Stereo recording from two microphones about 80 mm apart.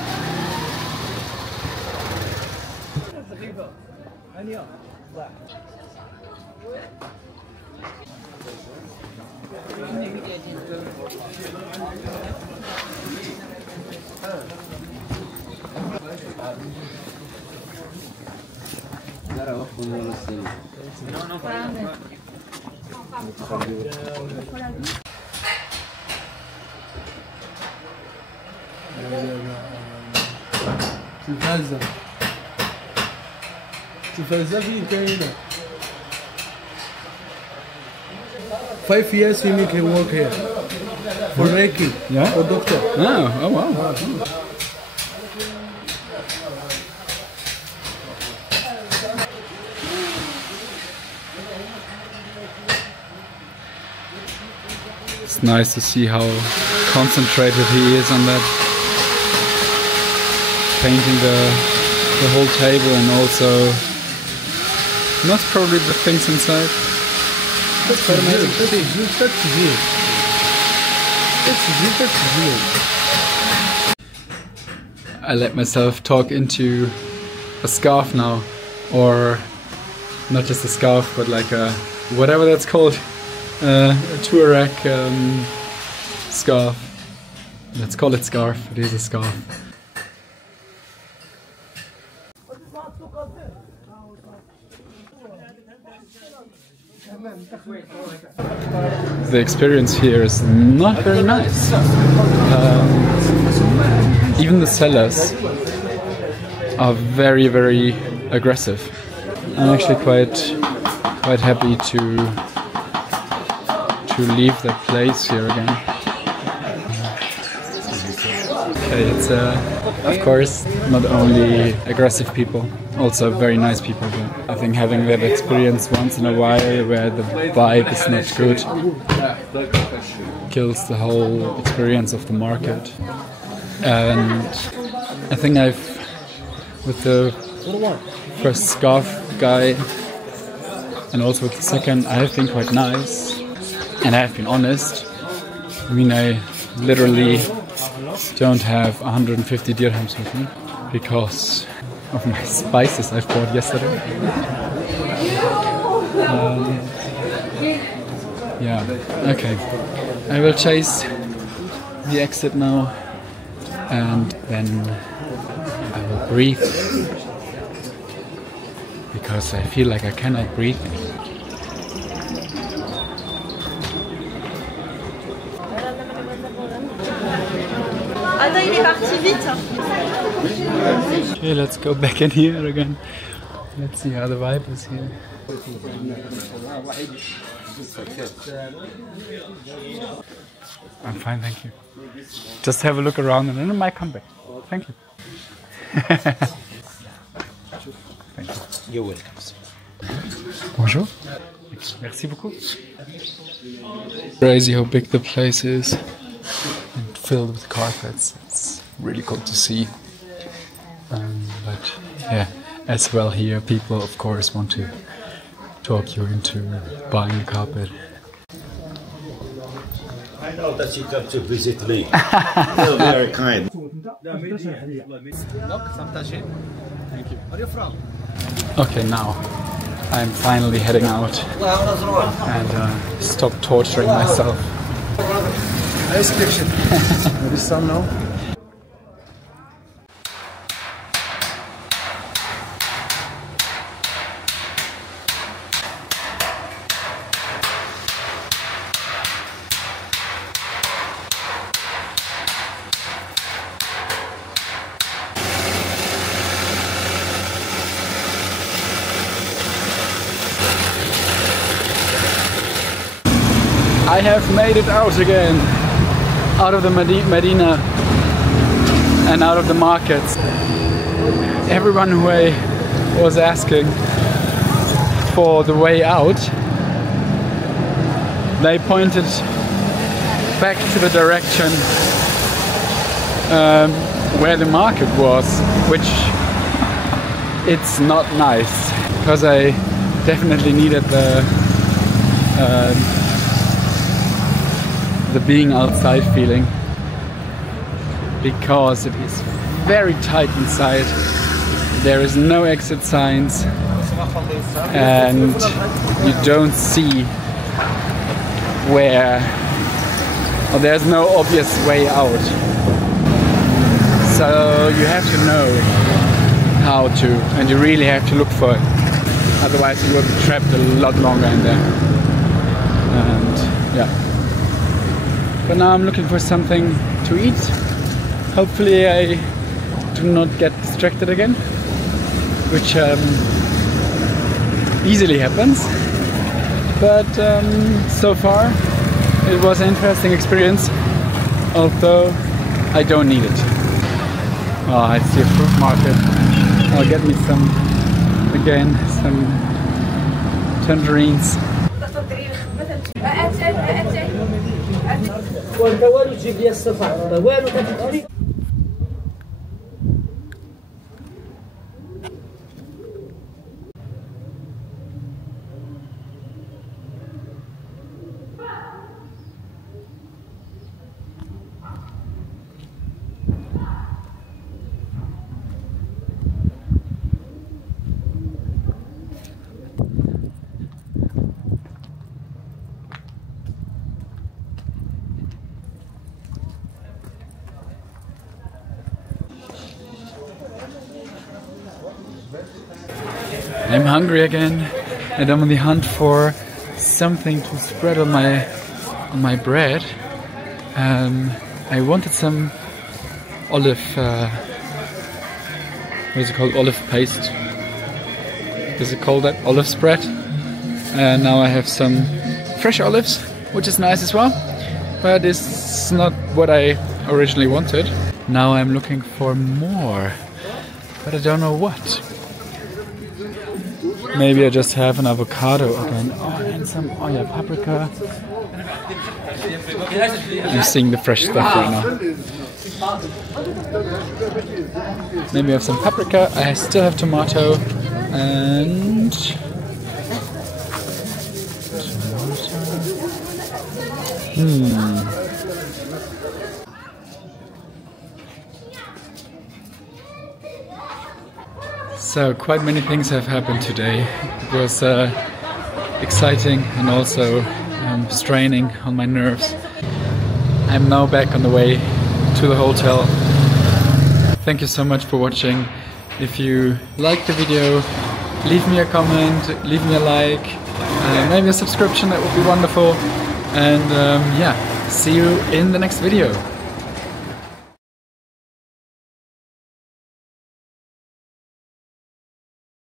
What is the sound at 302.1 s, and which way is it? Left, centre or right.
Speech, centre.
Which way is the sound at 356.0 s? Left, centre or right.
Left.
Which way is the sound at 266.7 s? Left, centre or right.
Centre.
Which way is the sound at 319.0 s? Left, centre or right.
Left.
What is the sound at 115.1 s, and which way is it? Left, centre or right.
Speech, centre.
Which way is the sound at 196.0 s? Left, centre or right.
Centre.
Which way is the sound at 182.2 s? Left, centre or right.
Centre.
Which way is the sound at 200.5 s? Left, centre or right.
Centre.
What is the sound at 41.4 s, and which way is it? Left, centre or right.
A man's voice, right.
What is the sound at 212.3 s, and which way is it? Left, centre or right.
A man's voice, centre.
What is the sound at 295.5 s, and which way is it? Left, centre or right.
Speech, centre.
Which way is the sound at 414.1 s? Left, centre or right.
Centre.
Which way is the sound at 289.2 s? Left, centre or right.
Centre.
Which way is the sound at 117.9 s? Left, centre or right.
Left.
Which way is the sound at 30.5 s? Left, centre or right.
Right.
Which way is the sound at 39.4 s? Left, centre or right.
Right.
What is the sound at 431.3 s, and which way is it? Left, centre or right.
Speech, centre.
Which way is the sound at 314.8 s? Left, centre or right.
Left.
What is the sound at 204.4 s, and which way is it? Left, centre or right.
Speech, centre.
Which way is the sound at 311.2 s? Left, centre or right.
Left.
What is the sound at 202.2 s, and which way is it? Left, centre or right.
Speech, centre.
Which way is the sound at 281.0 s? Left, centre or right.
Left.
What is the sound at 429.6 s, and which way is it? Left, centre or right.
A man's voice, centre.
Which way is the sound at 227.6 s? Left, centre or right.
Left.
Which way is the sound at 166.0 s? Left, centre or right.
Centre.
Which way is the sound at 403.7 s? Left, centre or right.
Centre.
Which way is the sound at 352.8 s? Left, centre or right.
Right.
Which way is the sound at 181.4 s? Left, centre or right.
Right.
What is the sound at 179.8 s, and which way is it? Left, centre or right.
Chatter, centre.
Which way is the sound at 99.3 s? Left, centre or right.
Centre.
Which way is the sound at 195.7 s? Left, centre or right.
Centre.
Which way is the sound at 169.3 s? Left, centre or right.
Centre.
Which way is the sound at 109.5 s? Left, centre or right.
Centre.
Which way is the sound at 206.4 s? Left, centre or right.
Centre.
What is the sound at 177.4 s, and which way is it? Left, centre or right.
Chatter, centre.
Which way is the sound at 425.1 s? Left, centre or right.
Left.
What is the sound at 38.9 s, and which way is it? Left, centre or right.
Speech, right.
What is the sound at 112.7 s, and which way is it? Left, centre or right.
Knock, centre.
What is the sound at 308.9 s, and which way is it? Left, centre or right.
Speech, centre.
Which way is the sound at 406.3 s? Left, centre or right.
Right.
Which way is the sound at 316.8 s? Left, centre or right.
Centre.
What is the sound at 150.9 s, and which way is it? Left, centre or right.
Speech, centre.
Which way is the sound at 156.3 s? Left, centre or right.
Centre.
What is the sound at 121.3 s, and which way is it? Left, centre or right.
Speech, centre.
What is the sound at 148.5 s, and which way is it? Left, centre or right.
Speech, centre.